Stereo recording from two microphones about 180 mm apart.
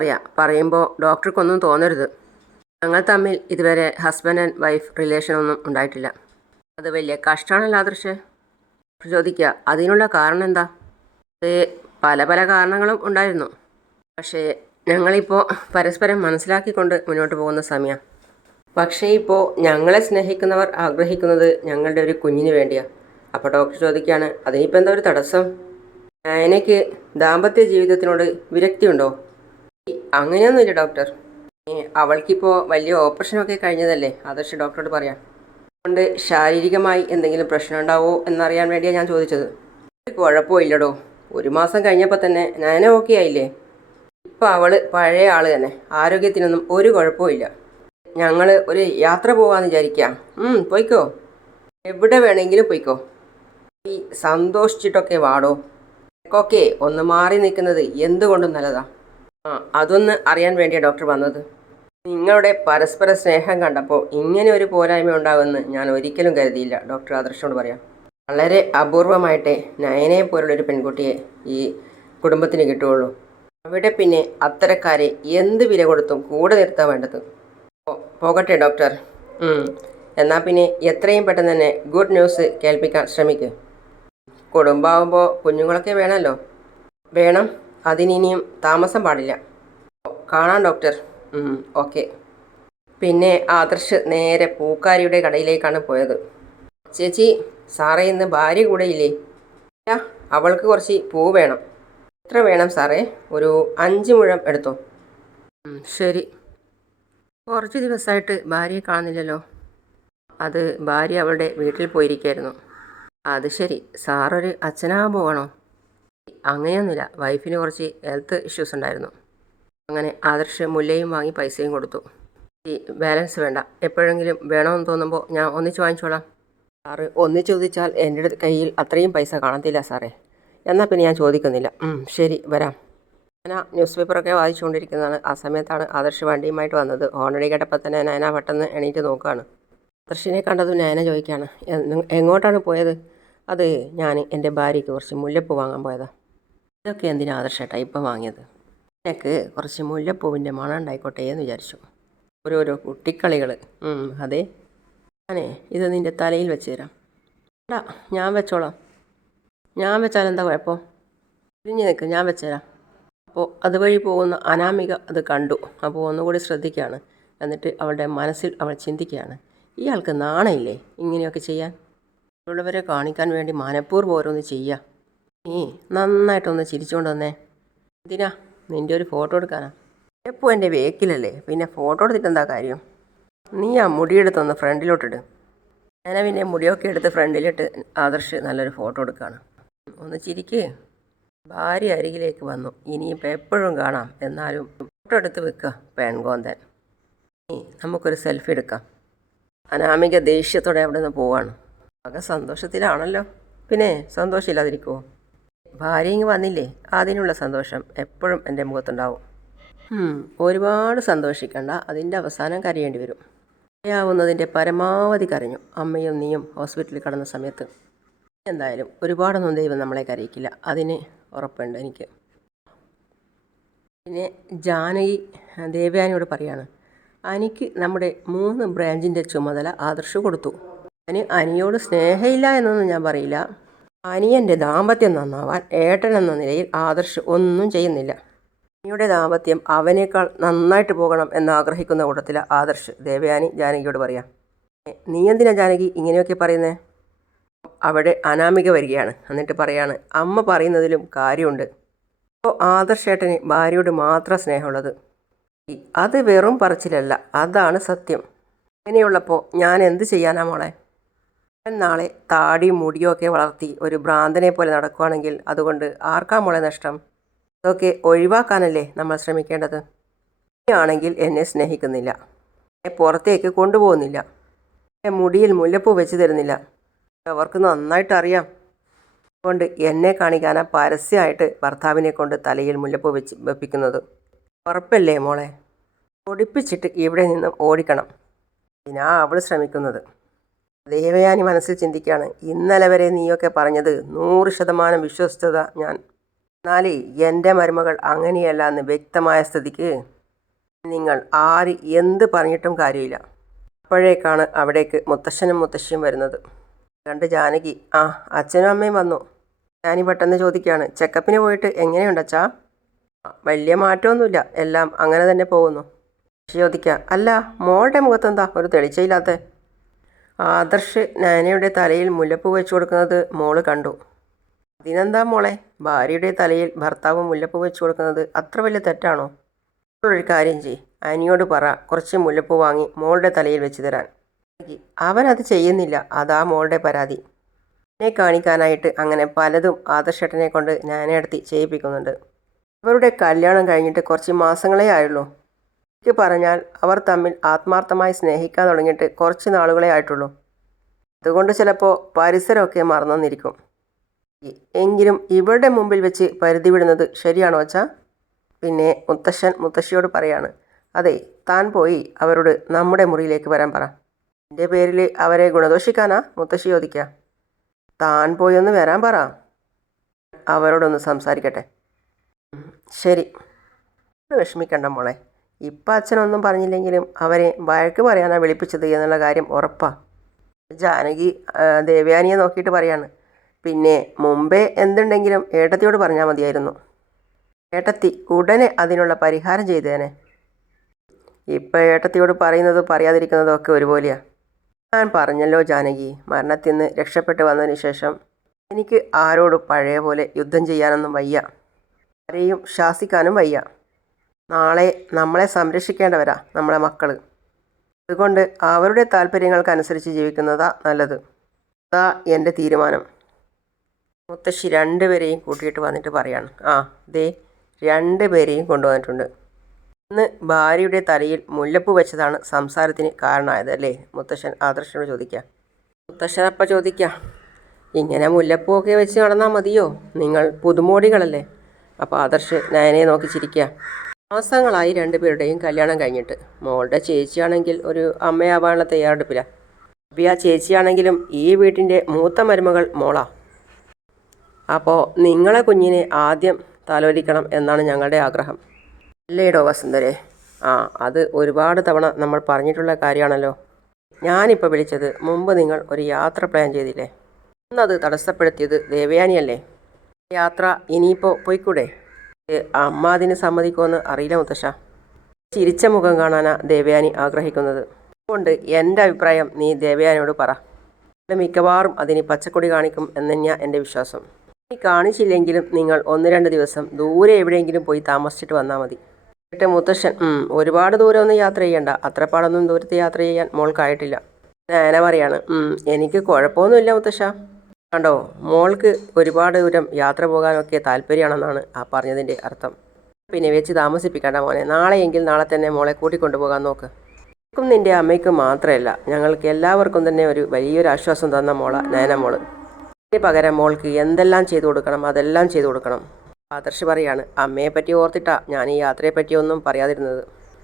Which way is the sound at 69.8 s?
10° right (ahead or behind).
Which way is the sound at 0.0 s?
15° right (ahead or behind).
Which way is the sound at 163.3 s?
15° right (ahead or behind).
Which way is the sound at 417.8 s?
10° right (ahead or behind).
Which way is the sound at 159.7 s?
15° right (ahead or behind).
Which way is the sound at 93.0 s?
5° right (ahead or behind).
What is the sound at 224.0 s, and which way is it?
Speech, 10° right (ahead or behind).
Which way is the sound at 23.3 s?
5° right (ahead or behind).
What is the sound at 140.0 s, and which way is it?
A woman's voice, 15° right (ahead or behind).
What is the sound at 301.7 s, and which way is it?
Speech, 15° right (ahead or behind).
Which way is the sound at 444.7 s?
15° right (ahead or behind).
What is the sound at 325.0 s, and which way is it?
Speech, 15° right (ahead or behind).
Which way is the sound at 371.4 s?
15° right (ahead or behind).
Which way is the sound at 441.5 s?
10° right (ahead or behind).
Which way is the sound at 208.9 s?
15° right (ahead or behind).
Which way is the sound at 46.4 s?
5° right (ahead or behind).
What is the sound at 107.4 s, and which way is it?
Speech, 10° right (ahead or behind).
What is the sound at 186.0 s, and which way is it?
Speech, 10° right (ahead or behind).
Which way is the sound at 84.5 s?
5° right (ahead or behind).